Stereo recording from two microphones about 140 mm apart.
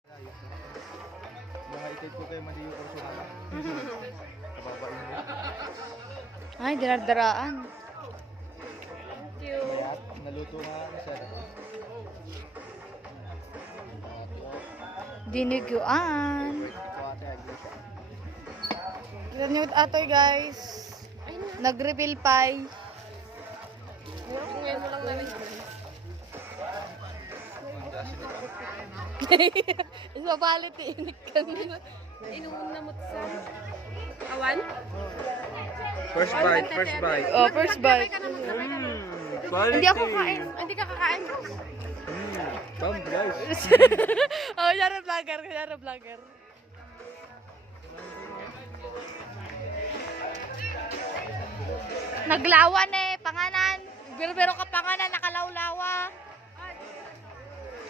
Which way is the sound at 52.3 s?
10° right (ahead or behind).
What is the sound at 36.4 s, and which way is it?
Speech, 10° left (ahead or behind).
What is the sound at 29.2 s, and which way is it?
A woman's voice, 35° right (ahead or behind).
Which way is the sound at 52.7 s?
5° left (ahead or behind).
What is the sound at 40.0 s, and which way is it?
Speech, 20° left (ahead or behind).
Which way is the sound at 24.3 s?
35° right (ahead or behind).